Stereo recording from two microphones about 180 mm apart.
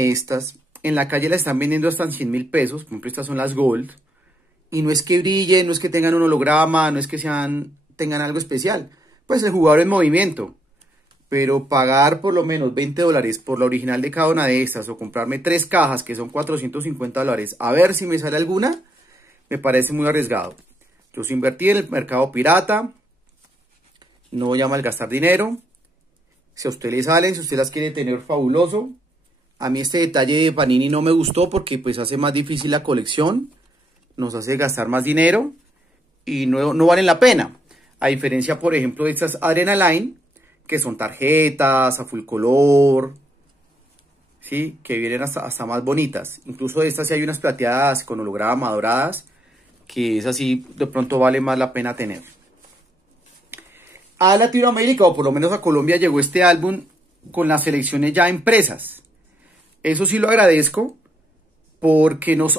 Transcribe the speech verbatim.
Estas en la calle las están vendiendo hasta en cien mil pesos, por ejemplo estas son las Gold, y no es que brillen, no es que tengan un holograma, no es que sean, tengan algo especial, pues el jugador en movimiento, pero pagar por lo menos veinte dólares por la original de cada una de estas, o comprarme tres cajas que son cuatrocientos cincuenta dólares, a ver si me sale alguna, me parece muy arriesgado. Yo sí invertí en el mercado pirata, no voy a malgastar dinero. Si a usted le salen, si usted las quiere tener, fabuloso. A mí este detalle de Panini no me gustó porque pues hace más difícil la colección, nos hace gastar más dinero y no, no valen la pena. A diferencia, por ejemplo, de estas Adrenaline, que son tarjetas a full color, ¿sí? Que vienen hasta, hasta más bonitas. Incluso de estas sí hay unas plateadas con holograma, doradas, que es así, de pronto vale más la pena tener. A Latinoamérica, o por lo menos a Colombia, llegó este álbum con las selecciones ya impresas. Eso sí lo agradezco, porque nos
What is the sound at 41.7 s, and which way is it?
Speech, 15° right (ahead or behind).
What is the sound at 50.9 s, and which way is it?
Speech, 10° right (ahead or behind).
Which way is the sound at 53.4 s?
10° right (ahead or behind).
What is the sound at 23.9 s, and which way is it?
Speech, 25° right (ahead or behind).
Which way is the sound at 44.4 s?
10° right (ahead or behind).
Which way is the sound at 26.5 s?
20° right (ahead or behind).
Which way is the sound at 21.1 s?
15° right (ahead or behind).